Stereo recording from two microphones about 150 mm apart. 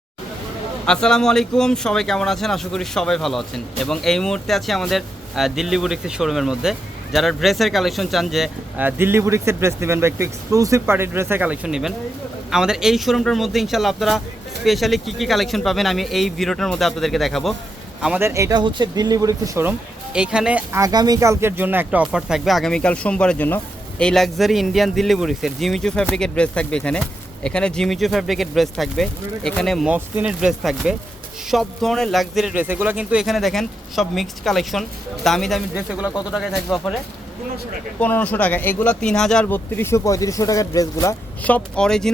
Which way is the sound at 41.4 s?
10° left (ahead or behind).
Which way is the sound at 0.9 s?
5° left (ahead or behind).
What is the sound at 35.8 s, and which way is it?
Speech, 10° right (ahead or behind).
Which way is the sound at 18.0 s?
10° right (ahead or behind).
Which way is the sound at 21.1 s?
20° right (ahead or behind).